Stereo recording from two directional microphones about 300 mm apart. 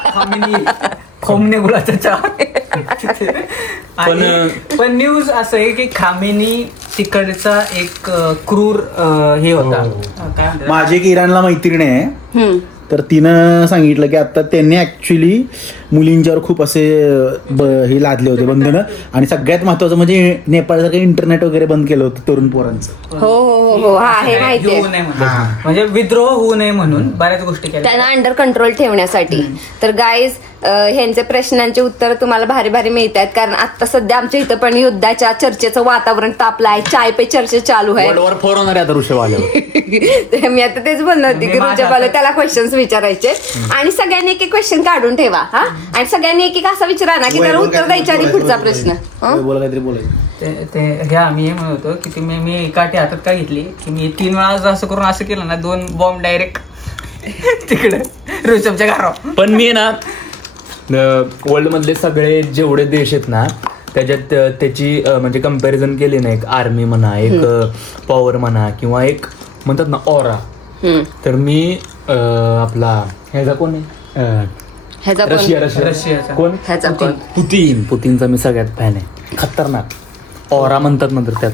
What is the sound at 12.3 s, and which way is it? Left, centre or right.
Speech, left.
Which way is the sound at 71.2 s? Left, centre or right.
Centre.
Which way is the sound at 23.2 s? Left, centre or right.
Right.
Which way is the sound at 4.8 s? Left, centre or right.
Centre.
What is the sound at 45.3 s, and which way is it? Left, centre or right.
Speech, centre.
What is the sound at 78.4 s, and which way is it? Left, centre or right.
Speech, centre.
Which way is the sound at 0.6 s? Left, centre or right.
Centre.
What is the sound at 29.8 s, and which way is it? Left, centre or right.
A woman's voice, centre.